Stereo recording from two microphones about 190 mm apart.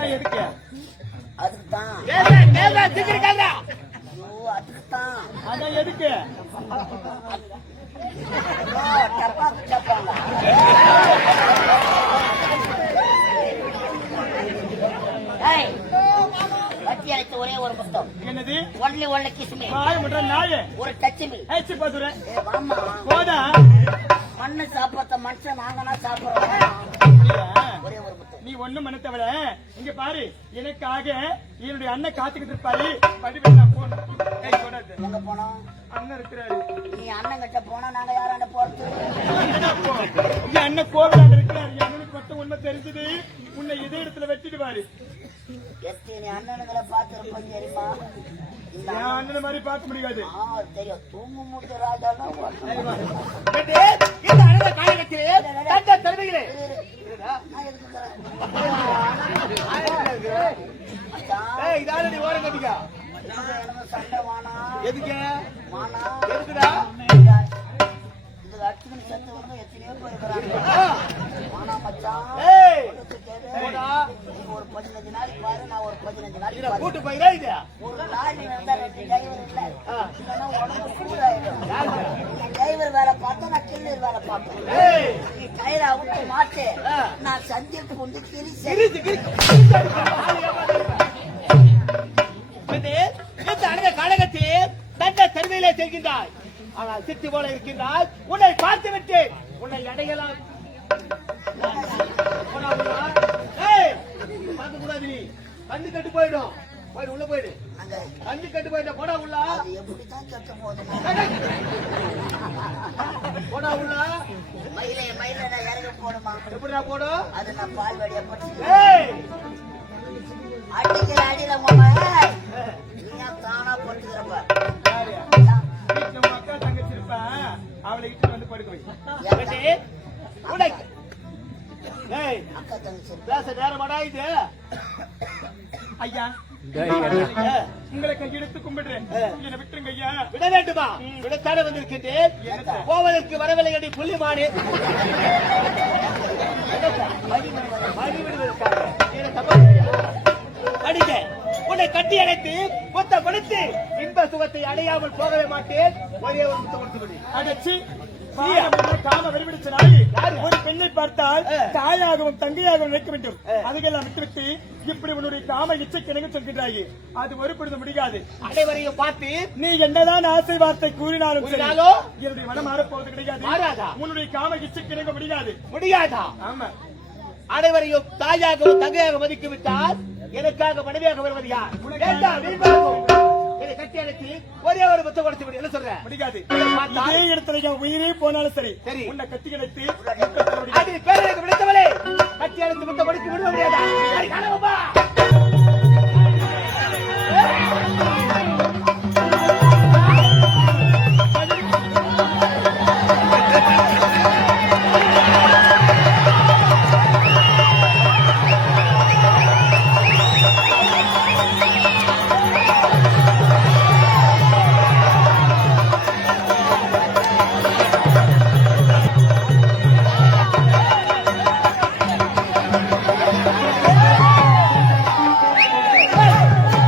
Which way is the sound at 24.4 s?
10° left (ahead or behind).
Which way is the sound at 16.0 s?
40° left (ahead or behind).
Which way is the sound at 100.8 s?
Centre (ahead or behind).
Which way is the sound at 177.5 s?
Centre (ahead or behind).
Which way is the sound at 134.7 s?
60° right (ahead or behind).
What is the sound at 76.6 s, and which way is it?
A woman's voice, centre (ahead or behind).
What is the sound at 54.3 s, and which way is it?
Music, 10° left (ahead or behind).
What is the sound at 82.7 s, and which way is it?
A woman's voice, 15° right (ahead or behind).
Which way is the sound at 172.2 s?
15° left (ahead or behind).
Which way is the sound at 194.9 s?
Centre (ahead or behind).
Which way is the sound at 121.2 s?
15° right (ahead or behind).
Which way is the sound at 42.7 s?
Centre (ahead or behind).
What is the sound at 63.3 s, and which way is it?
Speech, 50° left (ahead or behind).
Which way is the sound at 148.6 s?
Centre (ahead or behind).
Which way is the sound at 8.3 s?
20° left (ahead or behind).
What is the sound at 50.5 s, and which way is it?
Speech, 10° right (ahead or behind).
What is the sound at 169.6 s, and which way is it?
A woman's voice, 15° left (ahead or behind).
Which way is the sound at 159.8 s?
Centre (ahead or behind).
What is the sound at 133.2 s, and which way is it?
A man's voice, 5° right (ahead or behind).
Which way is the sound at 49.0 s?
10° left (ahead or behind).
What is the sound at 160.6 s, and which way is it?
A woman's voice, 15° left (ahead or behind).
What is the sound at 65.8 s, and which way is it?
Music, centre (ahead or behind).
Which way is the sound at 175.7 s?
Centre (ahead or behind).